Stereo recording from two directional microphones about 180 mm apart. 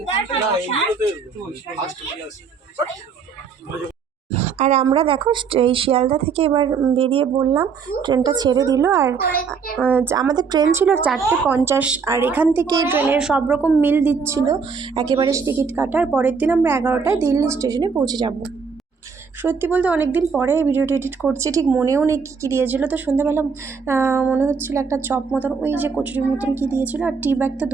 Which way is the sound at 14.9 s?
25° right (ahead or behind).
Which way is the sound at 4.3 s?
35° right (ahead or behind).